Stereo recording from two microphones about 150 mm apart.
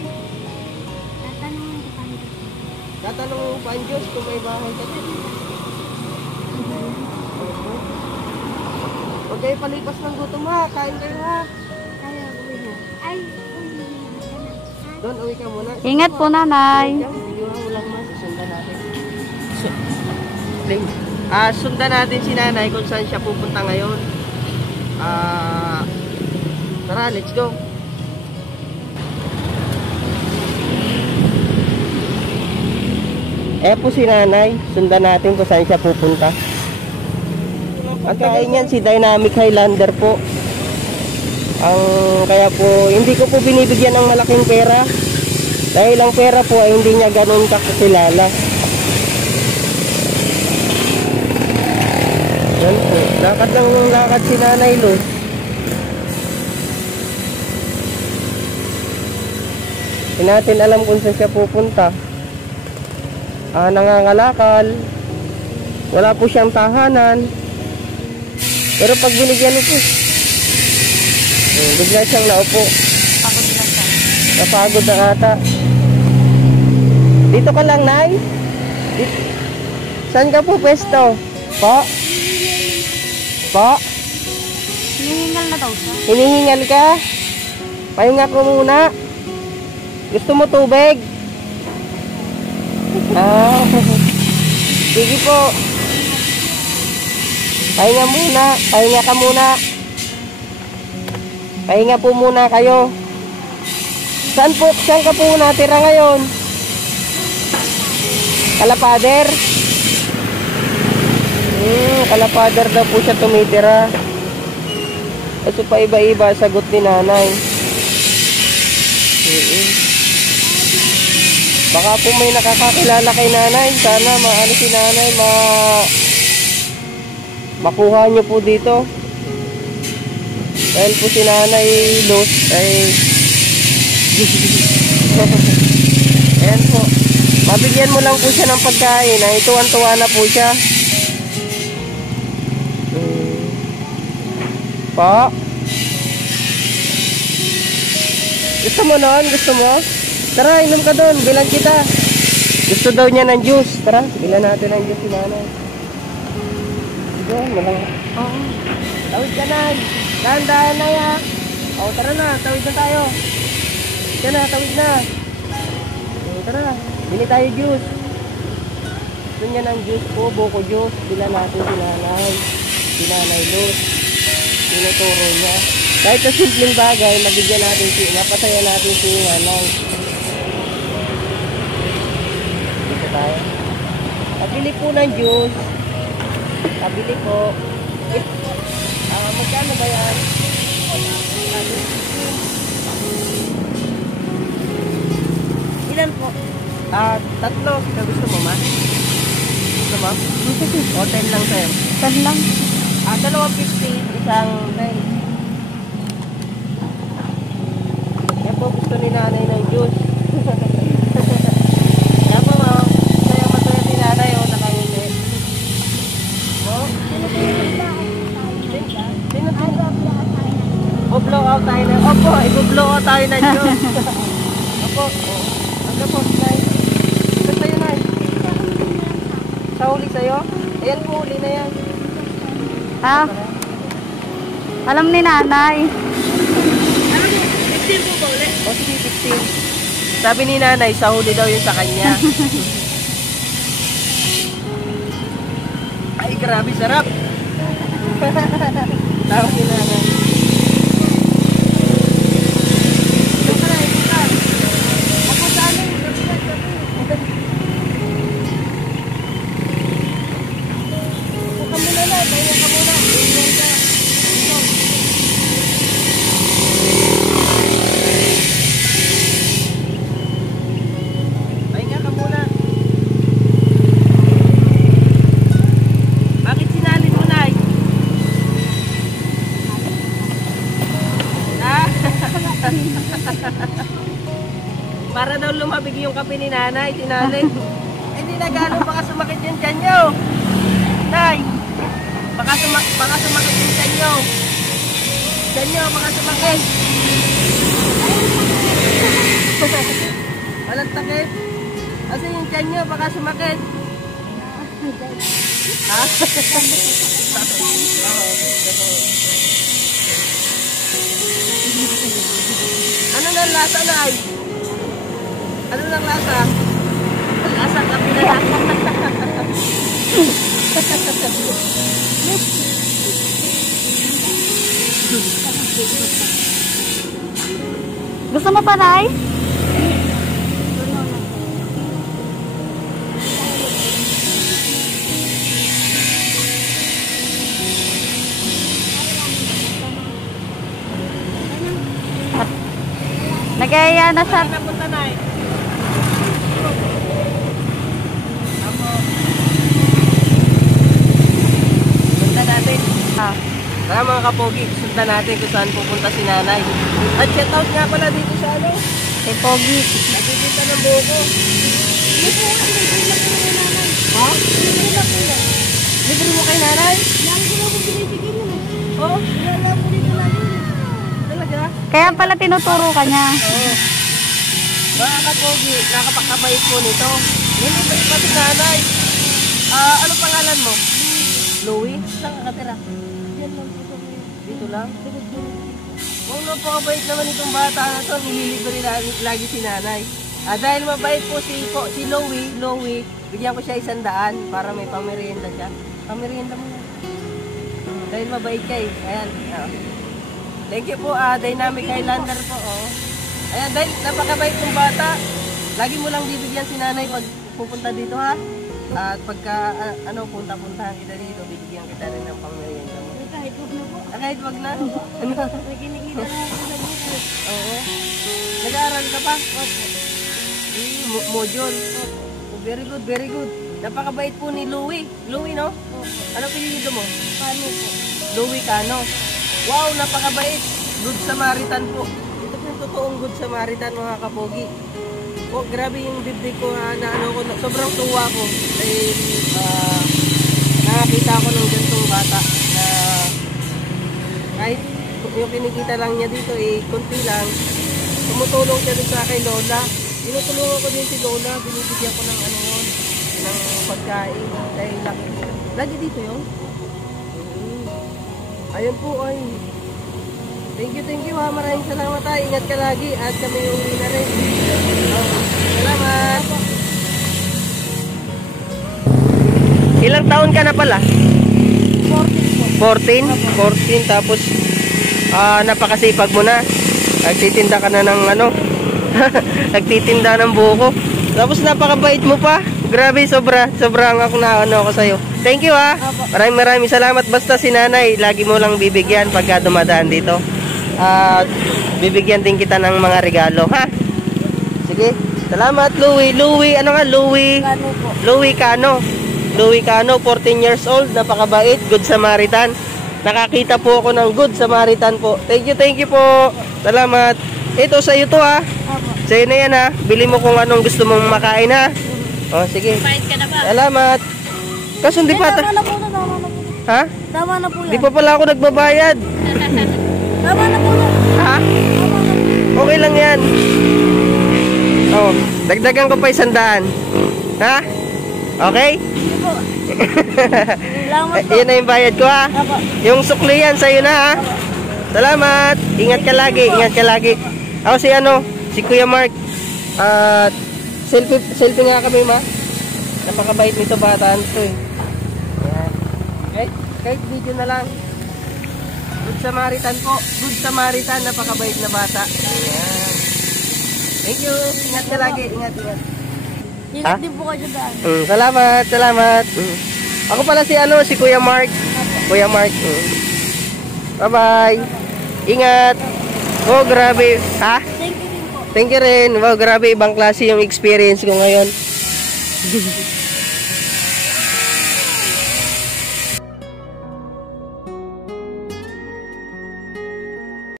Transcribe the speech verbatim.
Tatanungin ko pa ang Diyos. Tatanungin ko pa ang Diyos kung may bahay ka dyan. Huwag kayo palipas ng gutom ha. Kain kayo ha. Kaya uwi na. Ay, uwi na. Doon, uwi ka muna. Ingat po, nanay. Hindi ha, walang mas. Sundan natin. Ah, uh, sundan natin si nanay kung saan siya pupunta ngayon. Ah, uh, tara, let's go. Eh po si nanay, sundan natin kung saan siya pupunta. Ang kain yan si Dynamic Highlander po. Ang kaya po hindi ko po binibigyan ng malaking pera. Dahil ang pera po ay hindi niya ganoon kakilala. Yan po, lakad lang ng lakad si Nanay Luz. Hindi natin alam kung saan siya pupunta. Ah, nangangalakal. Wala po siyang tahanan. Pero pag binigyan ito, eh, bigla siyang naupo. Pagod na siya. Napagod na ata. Dito ka lang, Nay? Dito. Saan ka po pwesto? Po? Po? Hinihingal na daw siya. Hinihingal ka? Pahinga ko muna. Gusto mo tubig? Ah, sige po. Pahinga muna. Pahinga ka muna. Pahinga po muna kayo. Saan po? Saan ka po natira ngayon? Kalapader? Hmm, Kalapader daw po siya tumitira. Kasi pa iba-iba sagot ni nanay. Hmm. Baka po may nakakakilala kay nanay. Sana maano si nanay, ma makuha nyo po dito. Dahil po si Nanay Luz ay ayan po. Mabigyan mo lang po siya ng pagkain. Ay tuwan-tuwa na po siya. Hmm. Pa? Gusto mo noon? Gusto mo? Tara, inom ka doon. Bilang kita. Gusto daw niya ng juice. Tara, bilan natin ng juice si nanay. Doon mo lang. Oo. Tawid ka na. Dahan-dahan na ya. O, tara na. Tawid na tayo. Tawid na, tawid na. O, tara. Bili tayo juice. Gusto niya ng juice po. Buko juice. Bila natin si nanay. Si nanay Luz. Tinuturo niya. Kahit sa simpleng bagay, mabigyan natin si, mapasaya natin si nanay. Dito tayo. Pabili po ng juice. Pabili po. Ah, magkano ba yan? Ilan po? Ah, tatlo. Gusto mo, ma? Gusto mo? O, ten lang, sir. ten lang. Ah, dalawang fifty. Isang ten. Yan po, gusto ni nanay ng juice. Yan po, ma. Masaya masaya si nanay, o, nakangiti. O, sino po? I-blow out tayo na. Opo, i-blow out tayo na juice. Opo, o. Ano po, nay? Ito sa'yo, nay. Sa huli sa'yo? Ayan po, huli na yan. Ah, alam ni nanay. Alam mo, fifteen po ba ulit? O, sige, fifteen. Sabi ni nanay, sa huli daw yun sa kanya. Ay, grabe, sarap. Tawag ni nanay. Para daw lumabig yung kape ni nanay, si nanay. Hindi na gano'n, baka sumakit yung tiyan nyo. Nay, baka, sumak baka sumakit yung tiyan nyo. Tiyan nyo, baka sumakit. Walang takip. Kasi yung tiyan nyo, baka sumakit. Ano lang lasa, Nay? Ano lang lasa? Lasa kape na lang. Gusto mo pa, Nay? Nagaya na siya. Napunta, Nay. Punta natin. Ah. Tara mga kapogi, sundan natin kung saan pupunta si Nanay. At shoutout nga pala dito sa ano? Kay Pogi. Nakikita ng buko. Ha? Libre mo kay Nanay? Lagi ko ako binibigyan yun eh. Oo, wala mo dito lagi. Talaga? Kaya pala tinuturo ka niya. Oo. Mga kapogi, nakapagkabait mo nito. Hindi ba iba si Nanay? Ah, ano pangalan mo? Louie? Saan ka katira? Dito lang? Kung napakabait naman itong bata na ito, nililibre lagi, lagi si Nanay. Ah, dahil mabait po si, po, si Louie, Louie, bigyan ko siya isang daan para may pamerienda siya. Pamerienda mo na. Hmm, dahil mabait ka eh. Ayan. Uh, thank you po, ah, Dynamic Highlander po. Oh. Ayan, dahil napakabait ng bata. Lagi mo lang bibigyan si Nanay pag pupunta dito ha. At pagka, uh, ano, punta-puntahan kita dito, bibigyan kita rin ng pamerienda mo. Kahit wag na po. Ah, kahit wag na. Ano? Naginikita na ako sa buko. Oo. Nag-aaral ka pa? Opo. Eh, module. Opo. Very good, very good. Napakabait po ni Louie. Louie, no? Opo. Ano pinilito mo? Cano po. Louie Cano. Wow, napakabait. Good Samaritan po. Ito po yung totoong Good Samaritan, mga kapogi. Oh, grabe yung dibdib ko ha, na ano ko, sobrang tuwa ko. Dahil, uh, nakakita ko ng gantong bata na kahit yung kinikita lang niya dito eh, konti lang, tumutulong siya dito sa kay Lola. Tinutulungan ko din si Lola, binibigyan ko ng ano yun, ng pagkain. Dahil laki. Lagi dito yun? Mm-hmm. Ayun po ay. Thank you, thank you ha. Maraming salamat ha. Ingat ka lagi at kami uwi na rin. Oh, salamat. Ilang taon ka na pala? fourteen. fourteen tapos uh, napakasipag mo na. Nagtitinda ka na ng ano. Nagtitinda ng buko. Tapos napakabait mo pa. Grabe, sobra. Sobrang ako na ano ako sa'yo. Thank you ha. Maraming maraming salamat. Basta si Nanay, lagi mo lang bibigyan pagka dumadaan dito. At uh, bibigyan din kita ng mga regalo, ha? Sige. Salamat, Louie. Louie, ano nga? Louie Cano po. Louie Cano. Louie Cano, fourteen years old, napakabait, Good Samaritan. Nakakita po ako ng Good Samaritan po. Thank you, thank you po. Salamat. Ito, sa'yo to, ha? Sa'yo na yan, ha? Bili mo kung anong gusto mong makain, ha? O, sige. Pahit ka na ba? Salamat. Kaso hindi pa... Tama na po na, tama na po. Ha? Tama na po yan. Di pa pala ako nagbabayad. Tama na po na. Ha? Tama na po. Okay lang yan. O, dagdagan ko pa isang daan. Ha? Okay? Hindi po. Salamat po. Yan na yung bayad ko, ha? Apo. Yung sukli yan, sa'yo na, ha? Apo. Salamat. Ingat ka lagi, ingat ka lagi. Ako si ano, si Kuya Mark. At uh, selfie, selfie nga kami, ma. Napakabait nito bataan to eh. Ayan. Okay? Kahit video na lang. Good Samaritan po. Good Samaritan, napakabait na bata. Ayan. Thank you. Ingat ka lagi, ingat, ingat. Ingat din po kayo daan. Mm, salamat, salamat. Mm. Ako pala si ano, si Kuya Mark. Kuya Mark. Mm. Bye-bye. Ingat. Oh, grabe. Ha? Thank you po. Thank you rin. Wow, grabe. Ibang klase yung experience ko ngayon.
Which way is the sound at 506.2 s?
Centre (ahead or behind).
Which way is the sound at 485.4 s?
5° right (ahead or behind).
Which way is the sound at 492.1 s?
5° right (ahead or behind).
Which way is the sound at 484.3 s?
20° right (ahead or behind).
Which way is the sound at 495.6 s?
30° right (ahead or behind).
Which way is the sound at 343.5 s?
5° left (ahead or behind).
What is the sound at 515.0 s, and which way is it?
Speech, 5° right (ahead or behind).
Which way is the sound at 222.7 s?
Centre (ahead or behind).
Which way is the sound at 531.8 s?
Centre (ahead or behind).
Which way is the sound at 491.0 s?
20° right (ahead or behind).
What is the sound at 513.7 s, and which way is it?
Speech, 20° right (ahead or behind).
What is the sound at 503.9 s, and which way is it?
Speech, 25° right (ahead or behind).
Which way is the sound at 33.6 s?
65° right (ahead or behind).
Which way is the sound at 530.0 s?
5° right (ahead or behind).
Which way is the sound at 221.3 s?
Centre (ahead or behind).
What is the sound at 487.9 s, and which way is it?
Speech, 5° right (ahead or behind).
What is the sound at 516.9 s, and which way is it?
Speech, 5° right (ahead or behind).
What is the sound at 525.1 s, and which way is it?
Speech, 5° right (ahead or behind).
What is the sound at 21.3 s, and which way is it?
Speech, centre (ahead or behind).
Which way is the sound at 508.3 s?
10° right (ahead or behind).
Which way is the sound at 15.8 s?
Centre (ahead or behind).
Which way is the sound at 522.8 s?
10° right (ahead or behind).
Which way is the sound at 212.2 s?
35° left (ahead or behind).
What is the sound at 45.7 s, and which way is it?
Speech, 45° right (ahead or behind).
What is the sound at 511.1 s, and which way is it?
Speech, 5° right (ahead or behind).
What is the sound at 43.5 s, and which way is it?
Speech, 50° right (ahead or behind).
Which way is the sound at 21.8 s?
10° right (ahead or behind).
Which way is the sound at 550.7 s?
5° right (ahead or behind).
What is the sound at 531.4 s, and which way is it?
Speech, 15° right (ahead or behind).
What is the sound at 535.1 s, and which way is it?
Speech, 10° right (ahead or behind).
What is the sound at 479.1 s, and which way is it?
Speech, 10° right (ahead or behind).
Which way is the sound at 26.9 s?
20° right (ahead or behind).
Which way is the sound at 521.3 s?
10° right (ahead or behind).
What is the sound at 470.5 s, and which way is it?
Speech, 10° right (ahead or behind).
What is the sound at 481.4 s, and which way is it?
Speech, 30° right (ahead or behind).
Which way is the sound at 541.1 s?
30° left (ahead or behind).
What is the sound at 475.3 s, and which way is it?
Speech, 15° right (ahead or behind).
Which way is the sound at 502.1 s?
5° right (ahead or behind).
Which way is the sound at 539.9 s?
20° left (ahead or behind).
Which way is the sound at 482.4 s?
10° right (ahead or behind).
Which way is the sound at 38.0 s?
55° right (ahead or behind).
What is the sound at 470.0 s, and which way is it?
Vehicle, 15° right (ahead or behind).